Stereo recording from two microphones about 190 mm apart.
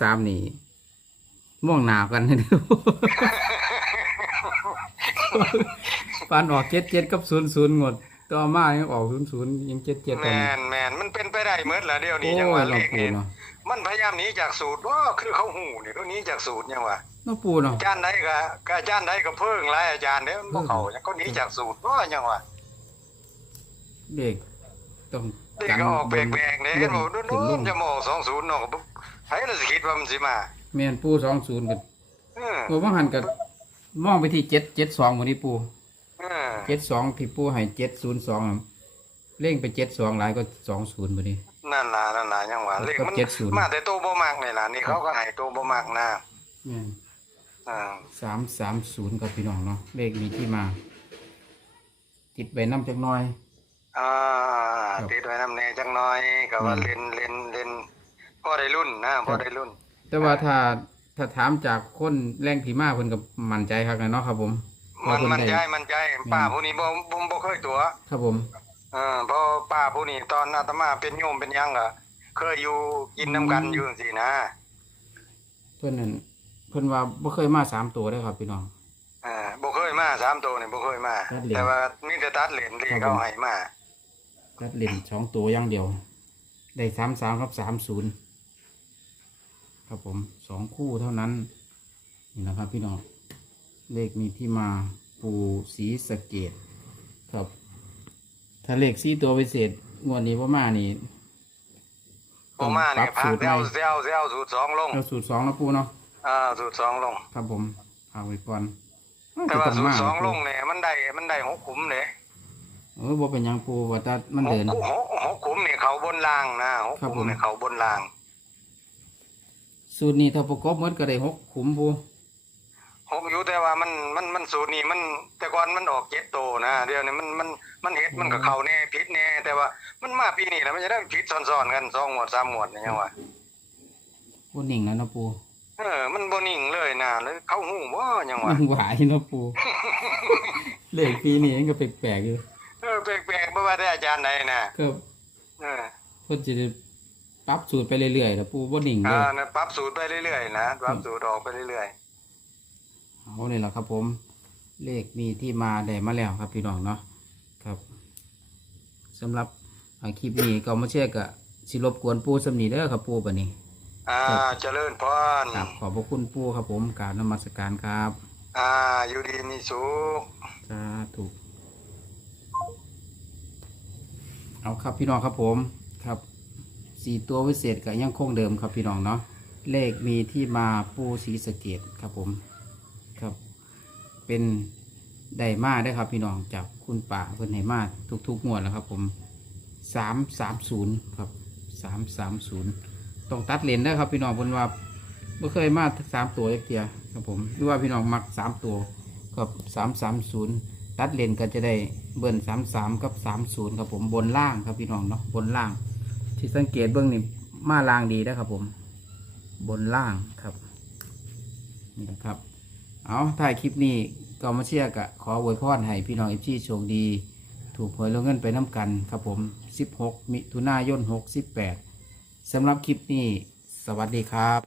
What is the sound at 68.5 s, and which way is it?
Speech, centre (ahead or behind).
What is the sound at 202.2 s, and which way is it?
A man's voice, 5° left (ahead or behind).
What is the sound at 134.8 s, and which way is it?
Speech, 15° left (ahead or behind).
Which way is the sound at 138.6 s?
35° left (ahead or behind).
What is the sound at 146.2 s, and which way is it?
Speech, 35° left (ahead or behind).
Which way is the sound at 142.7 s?
Centre (ahead or behind).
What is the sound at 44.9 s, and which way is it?
Speech, centre (ahead or behind).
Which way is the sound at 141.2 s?
20° left (ahead or behind).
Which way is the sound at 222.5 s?
30° left (ahead or behind).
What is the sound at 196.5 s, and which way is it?
Speech, 15° left (ahead or behind).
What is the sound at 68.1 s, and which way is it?
Speech, 20° left (ahead or behind).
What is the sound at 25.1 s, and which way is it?
Speech, 5° left (ahead or behind).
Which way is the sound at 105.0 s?
15° left (ahead or behind).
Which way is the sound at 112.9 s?
15° left (ahead or behind).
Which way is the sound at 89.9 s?
5° left (ahead or behind).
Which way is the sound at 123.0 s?
Centre (ahead or behind).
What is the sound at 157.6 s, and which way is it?
Speech, 5° left (ahead or behind).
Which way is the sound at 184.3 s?
5° left (ahead or behind).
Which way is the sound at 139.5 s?
Centre (ahead or behind).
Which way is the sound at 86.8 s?
15° left (ahead or behind).